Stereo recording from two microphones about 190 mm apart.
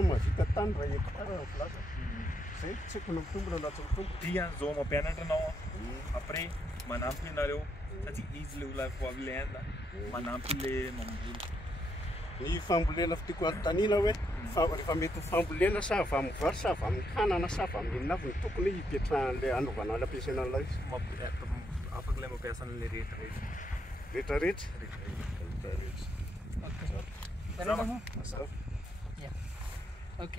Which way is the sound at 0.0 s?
20° left (ahead or behind).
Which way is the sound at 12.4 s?
20° left (ahead or behind).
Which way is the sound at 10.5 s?
30° right (ahead or behind).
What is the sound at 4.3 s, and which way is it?
Speech, 10° left (ahead or behind).